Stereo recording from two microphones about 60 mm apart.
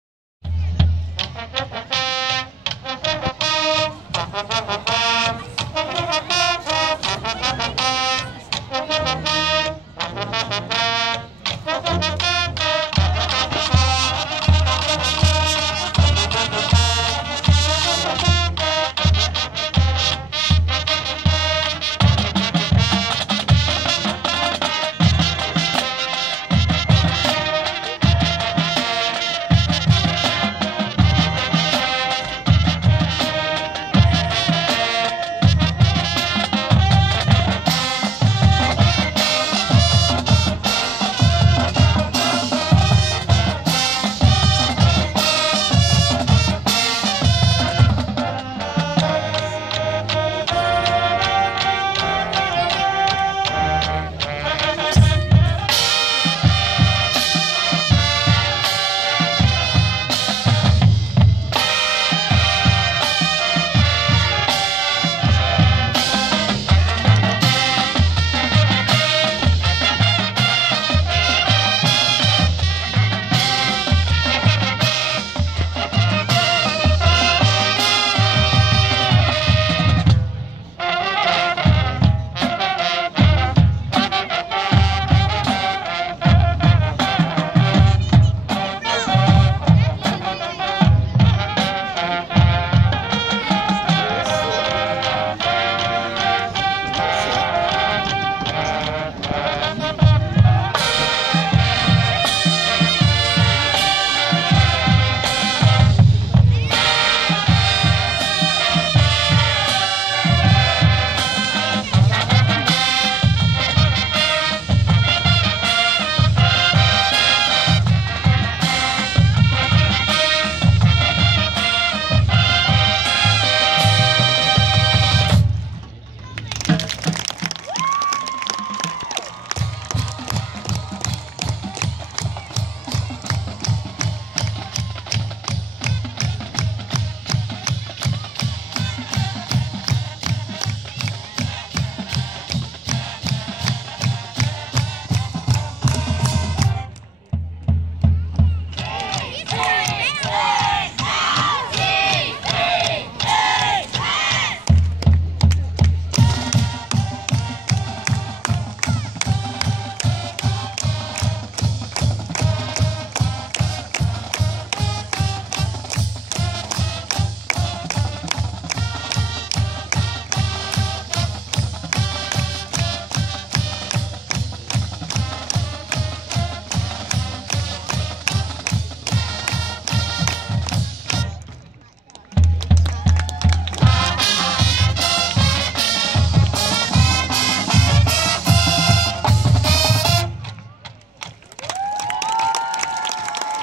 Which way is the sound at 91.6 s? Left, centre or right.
Right.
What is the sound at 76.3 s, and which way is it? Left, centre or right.
Music, centre.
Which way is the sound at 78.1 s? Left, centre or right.
Centre.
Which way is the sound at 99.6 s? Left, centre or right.
Right.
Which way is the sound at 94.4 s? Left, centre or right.
Right.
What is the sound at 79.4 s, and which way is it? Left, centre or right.
Music, left.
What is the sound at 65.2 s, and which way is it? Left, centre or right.
Music, right.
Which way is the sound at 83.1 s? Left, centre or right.
Centre.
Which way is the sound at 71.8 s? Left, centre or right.
Centre.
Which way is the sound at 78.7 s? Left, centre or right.
Left.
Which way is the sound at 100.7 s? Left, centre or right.
Right.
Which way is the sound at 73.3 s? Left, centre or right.
Centre.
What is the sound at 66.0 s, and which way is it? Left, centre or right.
Music, right.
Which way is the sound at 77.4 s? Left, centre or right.
Centre.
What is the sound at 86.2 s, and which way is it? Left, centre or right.
Music, right.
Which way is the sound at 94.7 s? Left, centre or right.
Right.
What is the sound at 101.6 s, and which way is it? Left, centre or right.
Music, centre.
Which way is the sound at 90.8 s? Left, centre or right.
Right.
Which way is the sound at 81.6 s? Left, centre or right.
Centre.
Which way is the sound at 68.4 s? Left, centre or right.
Right.